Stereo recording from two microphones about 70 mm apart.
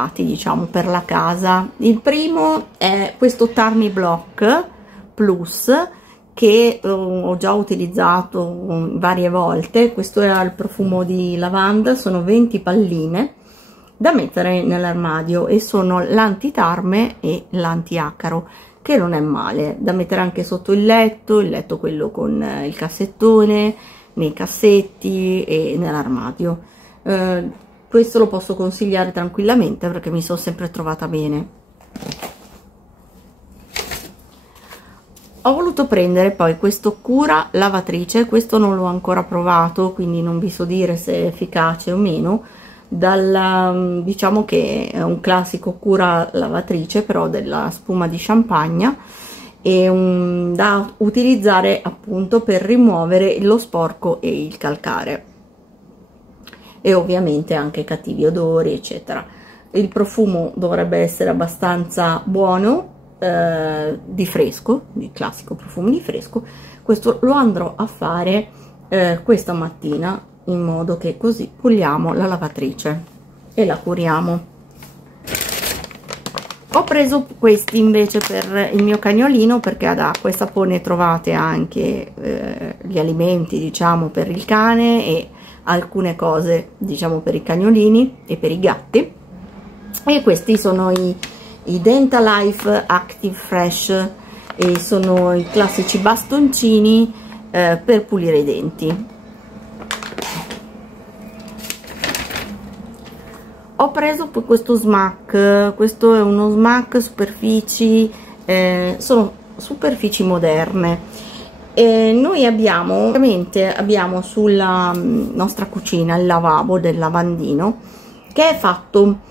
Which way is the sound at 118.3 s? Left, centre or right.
Right.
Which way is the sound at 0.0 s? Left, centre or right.
Right.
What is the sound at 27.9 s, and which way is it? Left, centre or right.
Speech, right.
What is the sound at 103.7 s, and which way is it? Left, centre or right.
Speech, right.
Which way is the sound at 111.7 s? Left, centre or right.
Right.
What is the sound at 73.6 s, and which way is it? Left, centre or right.
Speech, centre.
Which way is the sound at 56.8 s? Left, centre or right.
Right.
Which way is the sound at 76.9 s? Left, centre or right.
Right.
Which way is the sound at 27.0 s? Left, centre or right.
Right.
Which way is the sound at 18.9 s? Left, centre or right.
Right.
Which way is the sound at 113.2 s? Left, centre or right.
Right.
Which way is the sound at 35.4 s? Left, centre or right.
Right.